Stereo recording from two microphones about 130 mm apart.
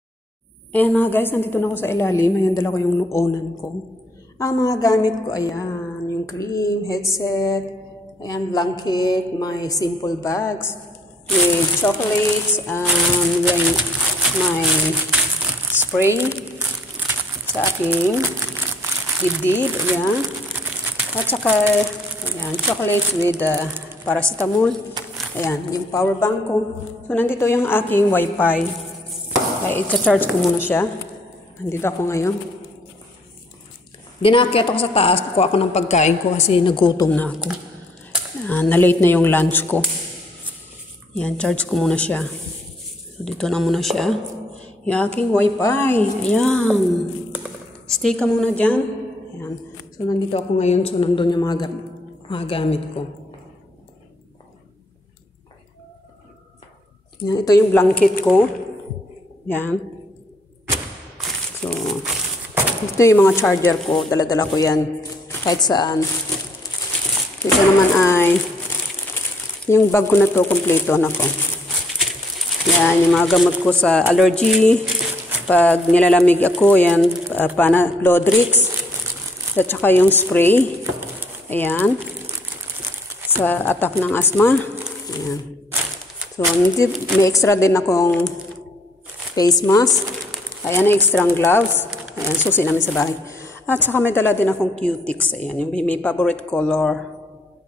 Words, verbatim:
Ayan mga guys, nandito na ako sa ilalim. Ayan, dala ko yung noonan ko. Ang mga gamit ko, ayan, yung cream, headset, ayan, blanket, my simple bags with chocolates, um, then my spray sa aking dibdib, ayan. At saka, ayan, chocolates with uh, paracetamol. Ayan, yung power bank ko. So, nandito yung aking wifi. Ay, ita-charge ko muna siya. Nandito ako ngayon. Dinaakyat ako sa taas. Kukuha ako ng pagkain ko kasi nagutom na ako. Uh, na-late na yung lunch ko. Ayan, charge ko muna siya. So, dito na muna siya. Yung aking wifi. Ayan. Stay ka muna dyan. Ayan. So, nandito ako ngayon. So, nandun yung mga, mga gamit ko. Ayan, ito yung blanket ko. Yan. So, ito yung mga charger ko. Dala-dala ko yan. Kahit saan. Ito naman ay yung bag ko na to, kompleto na ko. Yan, yung mga gamot ko sa allergy. Pag nilalamig ako, yan, uh, Panadol-Drix. At saka yung spray. Ayan. Sa attack ng asthma. Ayan. So, may extra din akong face mask. Ayan, extra gloves. Ayan, susi namin sa bahay. At saka may dala din akong Q-Tics. Ayan, yung may favorite color.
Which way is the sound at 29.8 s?
15° left (ahead or behind).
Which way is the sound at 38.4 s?
15° left (ahead or behind).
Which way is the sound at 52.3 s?
45° left (ahead or behind).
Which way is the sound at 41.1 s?
10° left (ahead or behind).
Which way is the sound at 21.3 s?
25° left (ahead or behind).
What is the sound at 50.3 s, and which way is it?
A man's voice, 60° left (ahead or behind).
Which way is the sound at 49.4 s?
30° left (ahead or behind).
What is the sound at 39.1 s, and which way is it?
Speech, 15° left (ahead or behind).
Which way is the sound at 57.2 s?
30° left (ahead or behind).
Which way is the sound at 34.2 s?
45° left (ahead or behind).